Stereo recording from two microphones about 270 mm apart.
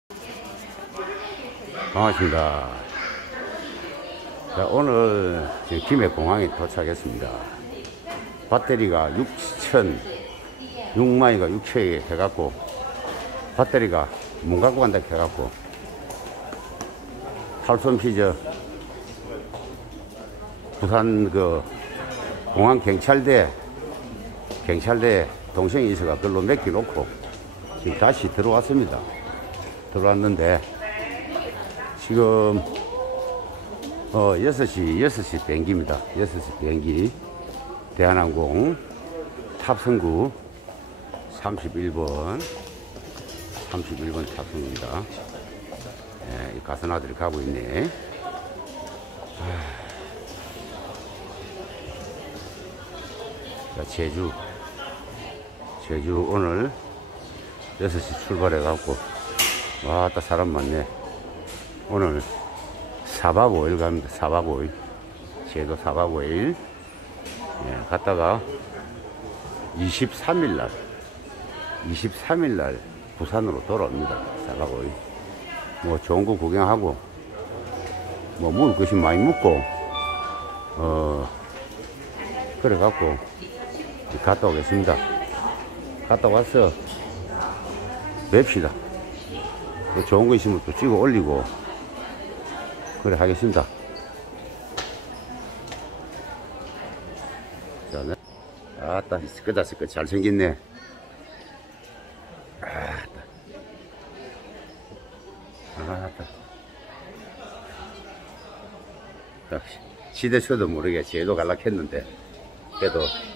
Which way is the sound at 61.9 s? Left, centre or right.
Centre.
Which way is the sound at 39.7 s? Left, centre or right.
Right.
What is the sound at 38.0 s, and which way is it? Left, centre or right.
Speech, right.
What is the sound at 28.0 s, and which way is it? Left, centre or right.
Speech, right.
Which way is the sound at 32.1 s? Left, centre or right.
Centre.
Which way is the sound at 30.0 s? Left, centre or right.
Right.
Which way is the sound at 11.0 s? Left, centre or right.
Centre.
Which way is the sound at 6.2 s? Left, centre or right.
Centre.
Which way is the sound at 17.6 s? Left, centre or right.
Centre.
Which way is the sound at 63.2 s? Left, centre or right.
Centre.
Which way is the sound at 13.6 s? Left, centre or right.
Centre.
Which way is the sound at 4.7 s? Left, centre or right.
Centre.